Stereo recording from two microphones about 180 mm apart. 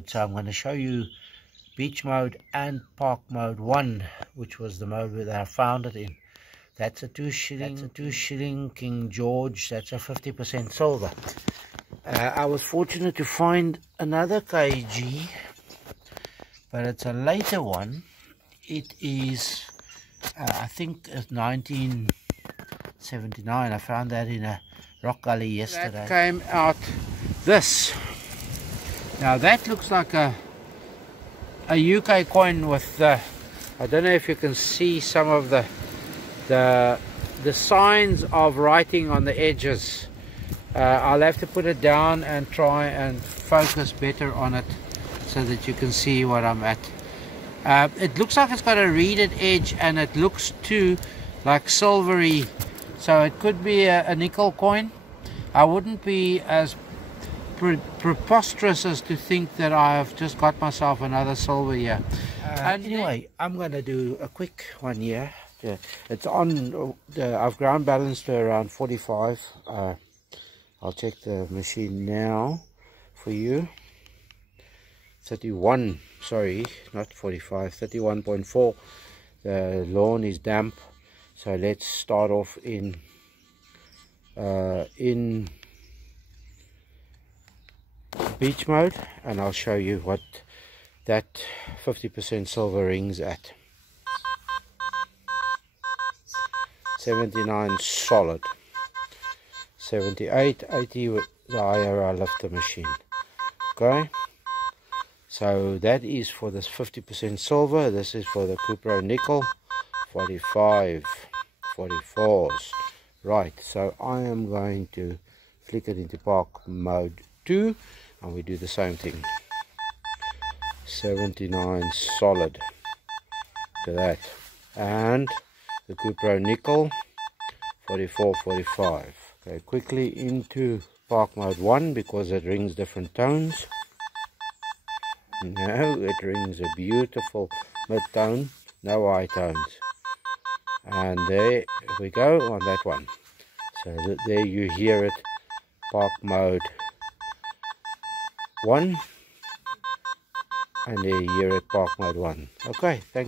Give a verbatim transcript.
So I'm going to show you beach mode and park mode one, which was the mode that I found it in. That's a two shilling, that's a two shilling King George. That's a fifty percent silver. Uh, I was fortunate to find another K G, but it's a later one. It is, uh, I think, it's nineteen seventy-nine. I found that in a rock gully yesterday. That came out this. Now that looks like a a U K coin with uh, I don't know if you can see some of the the the signs of writing on the edges. uh, I'll have to put it down and try and focus better on it so that you can see what I'm at. Uh, it looks like it's got a reeded edge, and it looks too like silvery, so it could be a, a nickel coin. I wouldn't be as pre preposterous as to think that I've just got myself another silver here. Uh, and anyway, I'm going to do a quick one here. Yeah, it's on. The, I've ground balanced to around forty-five. Uh, I'll check the machine now for you. thirty-one. Sorry, not forty-five. thirty-one point four. The lawn is damp, so let's start off in uh, in beach mode, and I'll show you what that fifty percent silver rings at. seventy-nine solid. seventy-eight, eighty with the higher I lift the machine. Okay, so that is for this fifty percent silver. This is for the Cupro nickel. forty-five, forty-fours. Right, so I am going to flick it into park mode two, and we do the same thing. seventy-nine solid to that, and the Cupro nickel forty-four, forty-five. Okay, quickly into park mode one because it rings different tones. Now it rings a beautiful mid-tone, no high tones, and there we go on that one. So that there you hear it, park mode one, and there you hear it, park mode one. Okay, thank you.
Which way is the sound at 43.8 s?
10° left (ahead or behind).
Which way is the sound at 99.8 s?
5° left (ahead or behind).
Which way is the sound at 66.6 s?
Centre (ahead or behind).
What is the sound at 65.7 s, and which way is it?
Speech, 10° right (ahead or behind).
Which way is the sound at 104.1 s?
20° left (ahead or behind).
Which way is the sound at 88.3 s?
10° right (ahead or behind).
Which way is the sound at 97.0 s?
5° left (ahead or behind).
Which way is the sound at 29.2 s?
Centre (ahead or behind).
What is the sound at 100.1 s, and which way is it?
Speech, 5° left (ahead or behind).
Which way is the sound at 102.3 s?
10° left (ahead or behind).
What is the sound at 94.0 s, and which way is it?
Telephone dialing, 5° left (ahead or behind).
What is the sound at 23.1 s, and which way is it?
Speech, 5° left (ahead or behind).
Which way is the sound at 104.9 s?
5° left (ahead or behind).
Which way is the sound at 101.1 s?
25° left (ahead or behind).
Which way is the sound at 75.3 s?
5° right (ahead or behind).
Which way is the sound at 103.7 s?
10° left (ahead or behind).